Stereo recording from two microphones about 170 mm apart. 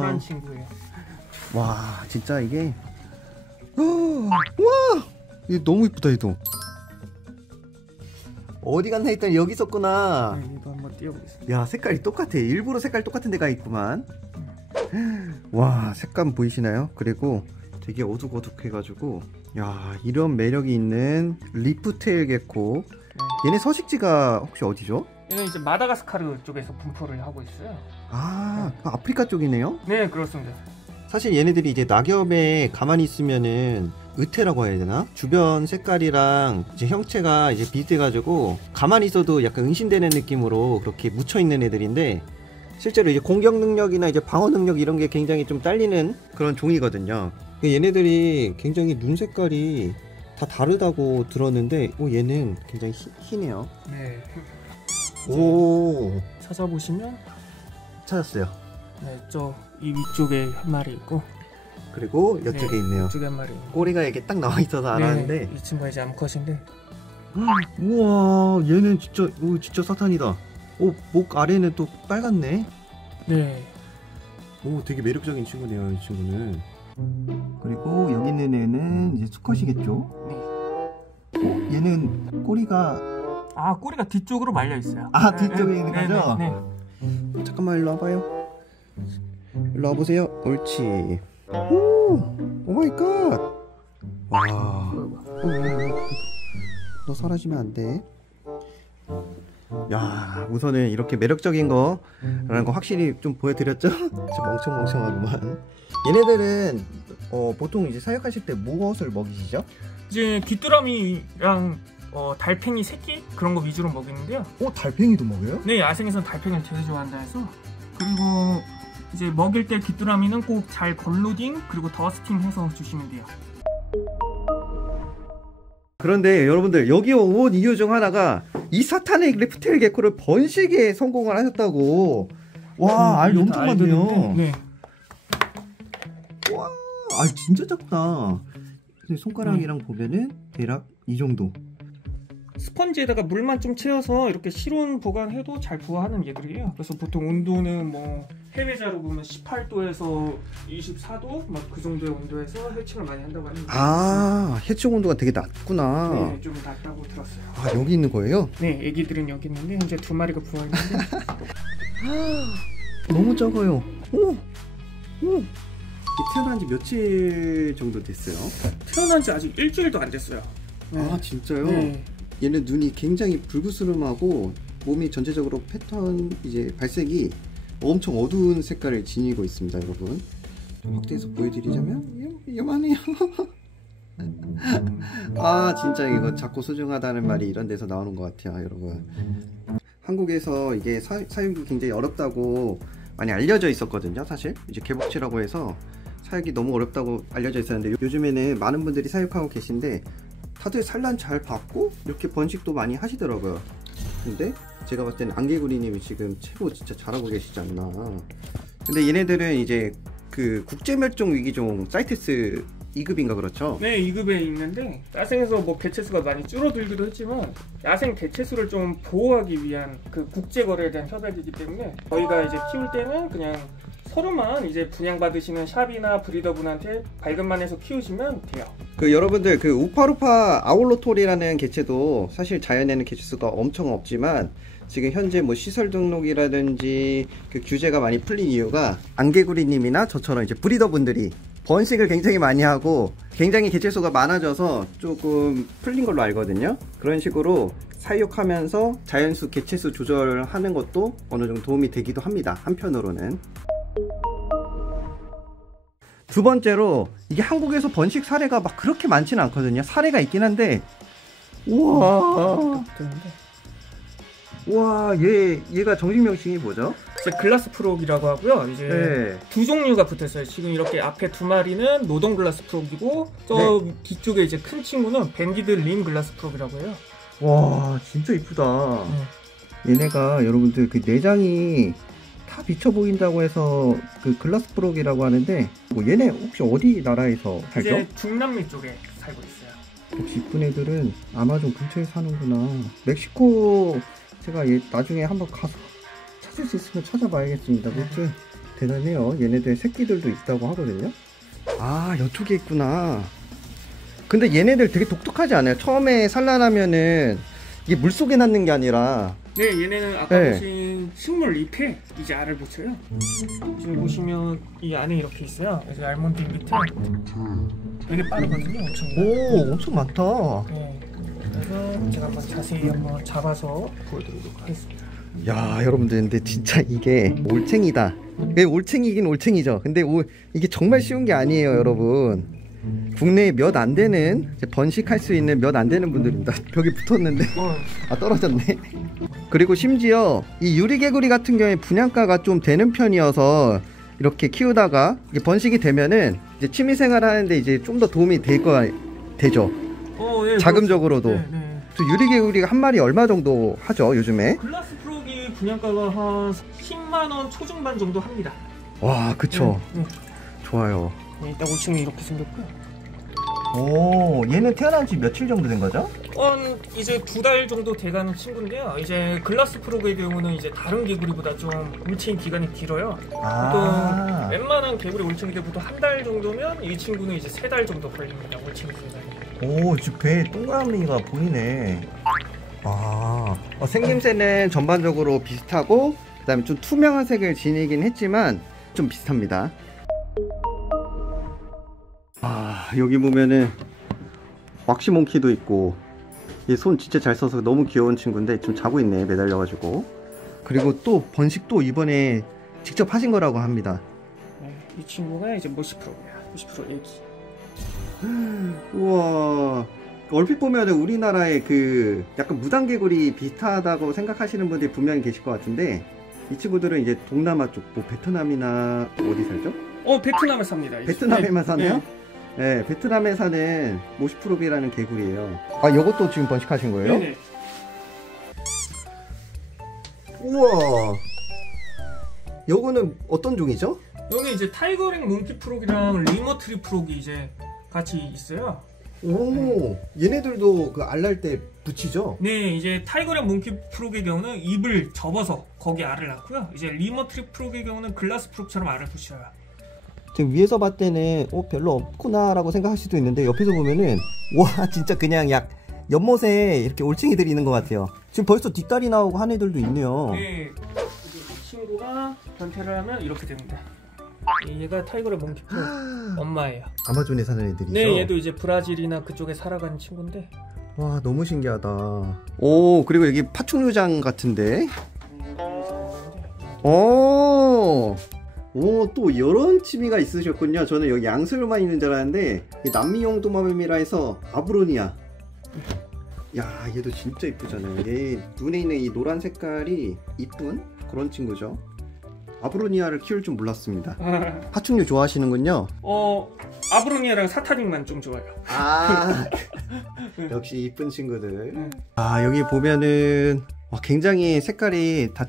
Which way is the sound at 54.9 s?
Centre (ahead or behind).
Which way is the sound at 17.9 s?
Centre (ahead or behind).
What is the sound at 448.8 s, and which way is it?
Speech, 50° right (ahead or behind).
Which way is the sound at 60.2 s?
50° left (ahead or behind).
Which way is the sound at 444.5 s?
50° right (ahead or behind).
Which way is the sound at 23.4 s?
20° right (ahead or behind).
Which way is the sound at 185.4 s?
30° left (ahead or behind).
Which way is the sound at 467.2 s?
20° left (ahead or behind).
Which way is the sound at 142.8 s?
70° left (ahead or behind).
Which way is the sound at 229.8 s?
35° left (ahead or behind).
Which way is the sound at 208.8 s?
Centre (ahead or behind).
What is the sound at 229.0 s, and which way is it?
Speech, 35° left (ahead or behind).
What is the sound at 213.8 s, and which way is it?
Speech, 65° left (ahead or behind).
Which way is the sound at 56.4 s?
35° left (ahead or behind).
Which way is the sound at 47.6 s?
40° left (ahead or behind).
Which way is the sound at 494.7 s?
25° left (ahead or behind).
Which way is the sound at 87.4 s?
20° right (ahead or behind).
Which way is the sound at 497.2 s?
70° left (ahead or behind).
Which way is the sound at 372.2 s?
20° left (ahead or behind).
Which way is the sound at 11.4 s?
15° right (ahead or behind).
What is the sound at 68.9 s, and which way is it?
Speech, 10° right (ahead or behind).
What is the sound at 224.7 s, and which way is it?
Speech, 65° left (ahead or behind).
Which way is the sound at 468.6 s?
25° right (ahead or behind).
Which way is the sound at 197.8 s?
20° right (ahead or behind).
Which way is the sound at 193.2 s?
5° right (ahead or behind).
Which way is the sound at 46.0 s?
5° right (ahead or behind).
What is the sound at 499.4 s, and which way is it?
Music, 45° left (ahead or behind).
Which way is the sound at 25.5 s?
25° left (ahead or behind).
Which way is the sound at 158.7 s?
55° left (ahead or behind).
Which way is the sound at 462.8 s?
35° right (ahead or behind).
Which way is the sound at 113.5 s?
Centre (ahead or behind).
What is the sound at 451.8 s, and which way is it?
Speech, 20° left (ahead or behind).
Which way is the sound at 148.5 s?
60° left (ahead or behind).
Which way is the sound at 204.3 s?
30° right (ahead or behind).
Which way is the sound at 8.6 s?
20° right (ahead or behind).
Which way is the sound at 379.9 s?
15° right (ahead or behind).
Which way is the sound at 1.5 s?
25° right (ahead or behind).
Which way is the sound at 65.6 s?
70° left (ahead or behind).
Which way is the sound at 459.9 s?
15° left (ahead or behind).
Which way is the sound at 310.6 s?
65° left (ahead or behind).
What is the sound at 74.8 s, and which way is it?
Speech, 30° right (ahead or behind).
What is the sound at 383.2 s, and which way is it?
Dog, 15° left (ahead or behind).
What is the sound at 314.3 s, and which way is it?
Speech, 35° left (ahead or behind).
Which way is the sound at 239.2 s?
15° left (ahead or behind).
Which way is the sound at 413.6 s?
15° right (ahead or behind).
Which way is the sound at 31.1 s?
30° right (ahead or behind).